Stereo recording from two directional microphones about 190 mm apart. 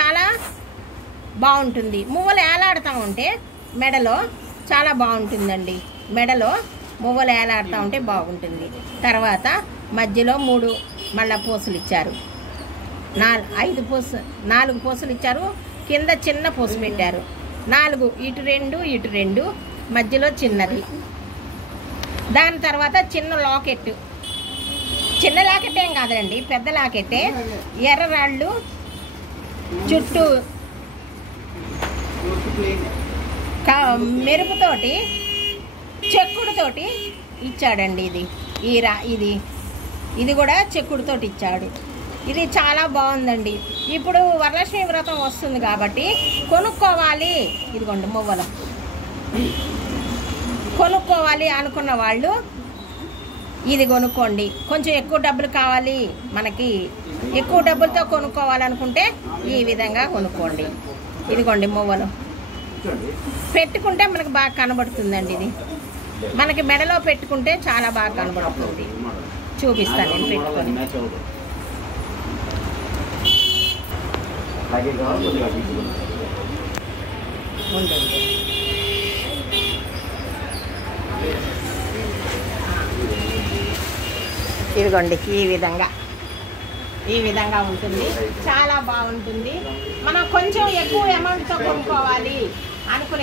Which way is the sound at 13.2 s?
45° right (ahead or behind).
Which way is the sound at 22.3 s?
55° right (ahead or behind).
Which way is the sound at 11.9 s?
50° right (ahead or behind).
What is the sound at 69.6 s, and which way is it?
A woman's voice, 50° right (ahead or behind).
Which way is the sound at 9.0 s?
50° right (ahead or behind).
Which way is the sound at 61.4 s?
50° right (ahead or behind).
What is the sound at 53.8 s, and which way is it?
A woman's voice, 50° right (ahead or behind).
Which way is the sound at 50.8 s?
50° right (ahead or behind).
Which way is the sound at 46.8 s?
50° right (ahead or behind).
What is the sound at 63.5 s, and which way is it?
A woman's voice, 50° right (ahead or behind).